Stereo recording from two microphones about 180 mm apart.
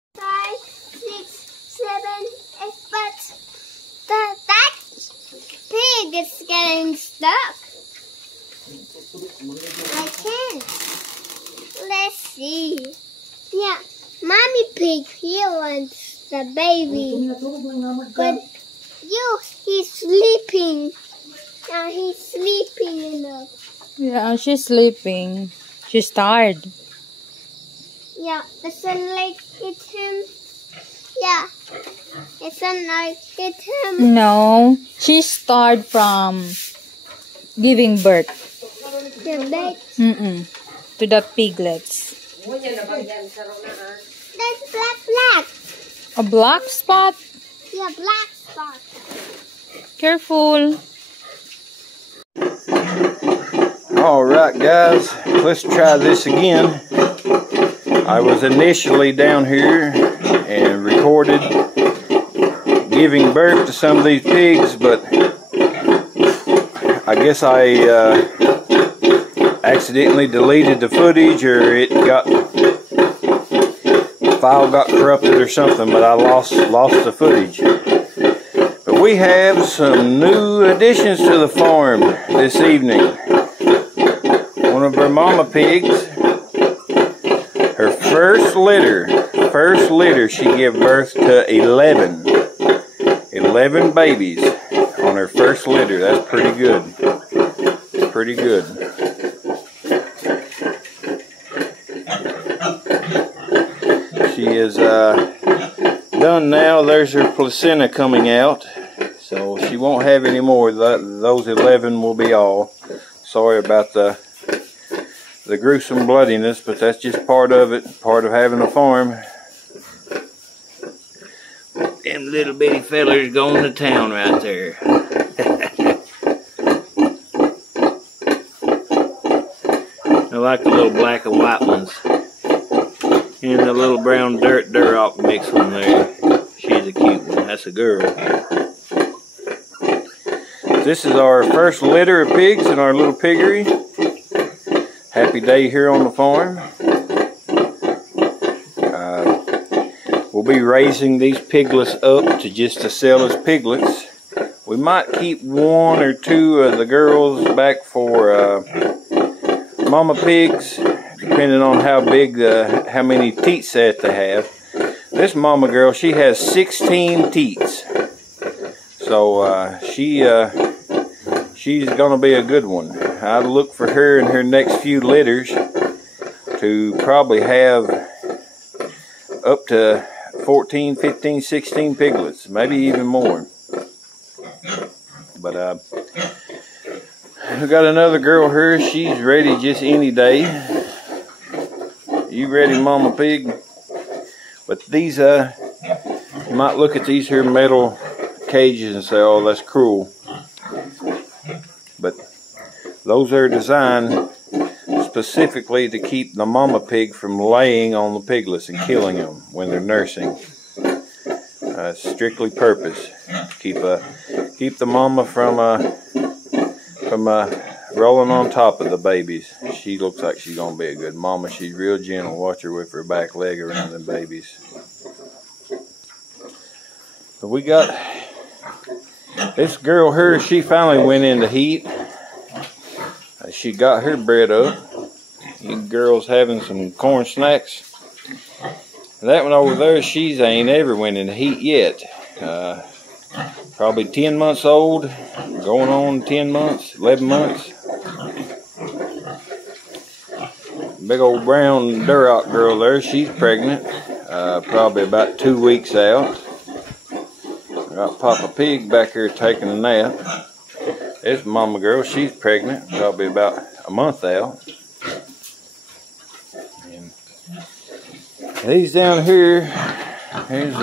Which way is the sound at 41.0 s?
5° left (ahead or behind).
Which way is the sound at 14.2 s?
10° left (ahead or behind).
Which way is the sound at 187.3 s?
10° right (ahead or behind).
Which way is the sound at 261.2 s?
5° right (ahead or behind).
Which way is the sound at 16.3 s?
5° left (ahead or behind).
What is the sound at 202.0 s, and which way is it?
Cricket, centre (ahead or behind).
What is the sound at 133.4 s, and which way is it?
Speech, centre (ahead or behind).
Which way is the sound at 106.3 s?
Centre (ahead or behind).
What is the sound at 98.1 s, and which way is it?
Speech, centre (ahead or behind).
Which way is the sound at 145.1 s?
Centre (ahead or behind).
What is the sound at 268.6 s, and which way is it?
Speech, 15° right (ahead or behind).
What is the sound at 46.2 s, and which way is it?
Speech, 15° left (ahead or behind).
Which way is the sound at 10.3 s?
5° right (ahead or behind).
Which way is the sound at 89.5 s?
Centre (ahead or behind).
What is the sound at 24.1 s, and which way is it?
Speech, 35° left (ahead or behind).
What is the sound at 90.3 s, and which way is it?
Speech, centre (ahead or behind).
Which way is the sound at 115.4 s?
Centre (ahead or behind).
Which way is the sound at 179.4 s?
Centre (ahead or behind).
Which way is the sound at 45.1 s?
20° right (ahead or behind).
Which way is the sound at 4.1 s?
5° right (ahead or behind).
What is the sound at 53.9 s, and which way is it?
Speech, centre (ahead or behind).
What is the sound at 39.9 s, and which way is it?
Speech, 20° left (ahead or behind).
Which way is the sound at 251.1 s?
10° right (ahead or behind).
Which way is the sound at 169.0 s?
Centre (ahead or behind).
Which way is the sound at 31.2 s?
10° left (ahead or behind).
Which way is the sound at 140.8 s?
Centre (ahead or behind).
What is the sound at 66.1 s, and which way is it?
Roaring cats, centre (ahead or behind).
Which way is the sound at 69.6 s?
Centre (ahead or behind).